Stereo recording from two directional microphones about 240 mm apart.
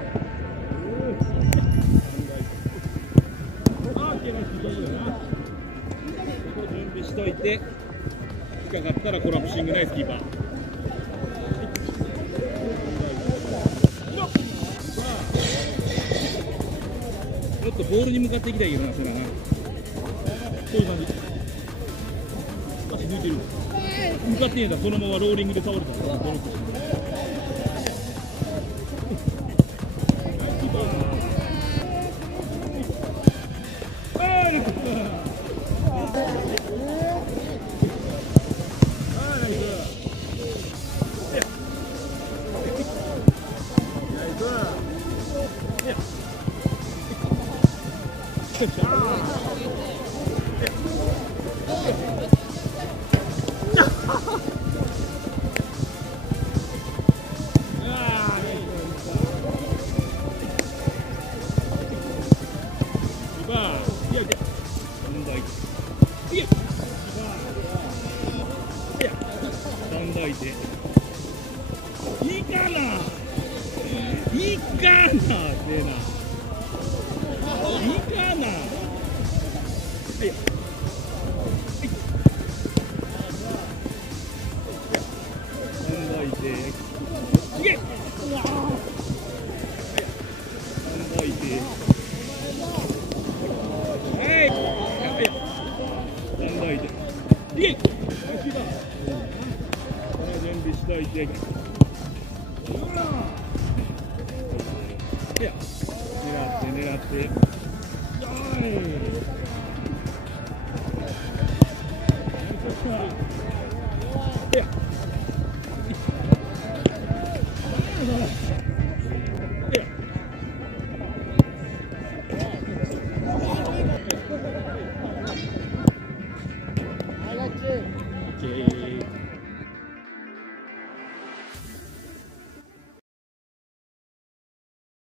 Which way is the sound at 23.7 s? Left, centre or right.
Left.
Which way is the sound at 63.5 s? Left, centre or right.
Left.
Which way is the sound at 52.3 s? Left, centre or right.
Left.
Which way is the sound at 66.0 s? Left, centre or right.
Left.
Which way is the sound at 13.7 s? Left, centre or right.
Left.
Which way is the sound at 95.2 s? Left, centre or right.
Left.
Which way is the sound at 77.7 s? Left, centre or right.
Left.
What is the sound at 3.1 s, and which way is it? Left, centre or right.
Music, left.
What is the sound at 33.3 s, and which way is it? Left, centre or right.
Music, left.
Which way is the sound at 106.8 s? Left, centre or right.
Left.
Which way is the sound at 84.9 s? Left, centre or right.
Left.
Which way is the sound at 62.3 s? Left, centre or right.
Left.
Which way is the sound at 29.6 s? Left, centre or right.
Left.